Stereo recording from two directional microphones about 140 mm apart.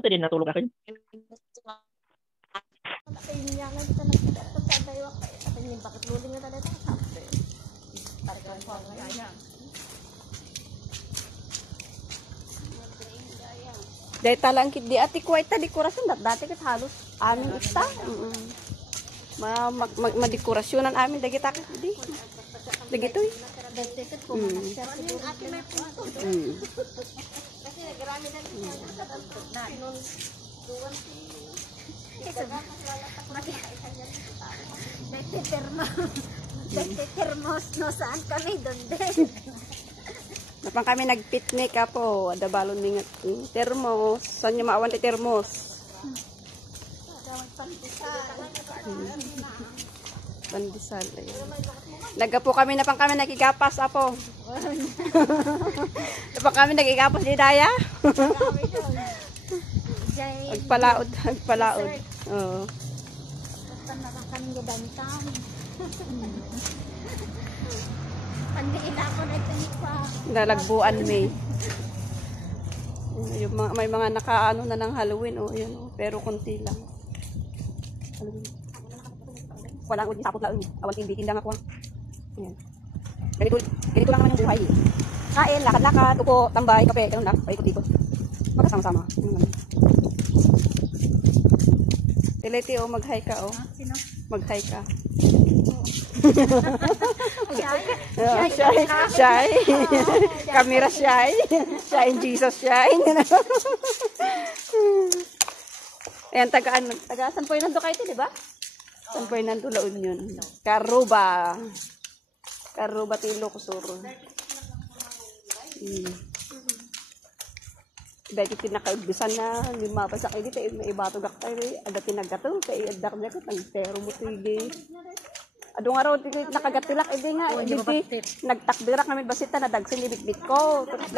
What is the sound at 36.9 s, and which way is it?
Speech, 15° left (ahead or behind).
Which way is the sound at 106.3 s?
Centre (ahead or behind).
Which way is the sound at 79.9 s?
15° left (ahead or behind).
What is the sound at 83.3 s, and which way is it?
Speech, 15° left (ahead or behind).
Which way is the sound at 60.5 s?
Centre (ahead or behind).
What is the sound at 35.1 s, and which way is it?
Speech, 15° left (ahead or behind).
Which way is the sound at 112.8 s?
15° left (ahead or behind).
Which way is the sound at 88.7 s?
20° left (ahead or behind).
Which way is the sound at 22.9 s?
15° left (ahead or behind).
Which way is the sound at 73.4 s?
10° left (ahead or behind).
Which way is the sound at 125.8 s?
15° left (ahead or behind).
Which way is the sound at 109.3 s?
5° left (ahead or behind).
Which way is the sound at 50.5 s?
5° left (ahead or behind).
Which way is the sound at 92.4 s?
10° left (ahead or behind).